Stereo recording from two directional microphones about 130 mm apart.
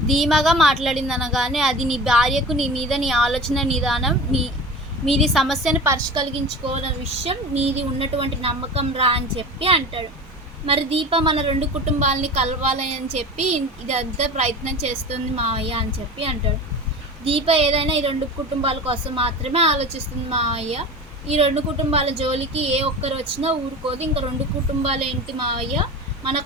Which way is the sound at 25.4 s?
40° right (ahead or behind).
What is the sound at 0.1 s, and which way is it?
A woman's voice, centre (ahead or behind).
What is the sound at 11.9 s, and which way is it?
Child singing, 60° right (ahead or behind).